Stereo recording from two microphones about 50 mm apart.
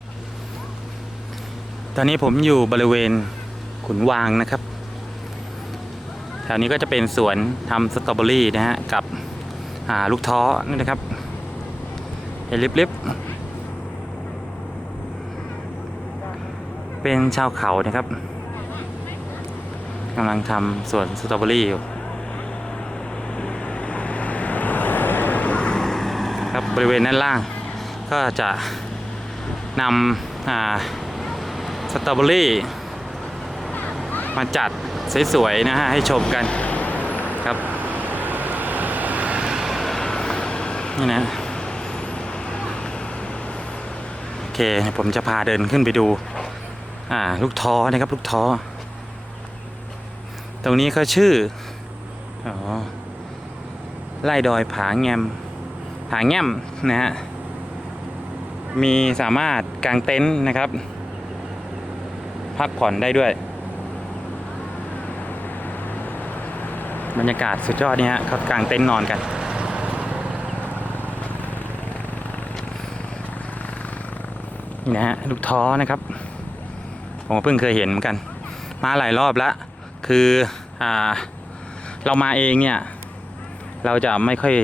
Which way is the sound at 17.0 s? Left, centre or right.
Centre.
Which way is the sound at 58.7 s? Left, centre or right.
Centre.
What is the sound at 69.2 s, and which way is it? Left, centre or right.
Vehicle, centre.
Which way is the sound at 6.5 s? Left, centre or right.
Centre.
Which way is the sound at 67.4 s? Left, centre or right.
Left.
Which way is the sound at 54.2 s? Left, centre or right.
Centre.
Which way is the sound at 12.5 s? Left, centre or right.
Centre.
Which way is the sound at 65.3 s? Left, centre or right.
Left.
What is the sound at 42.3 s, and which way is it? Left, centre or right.
Vehicle, centre.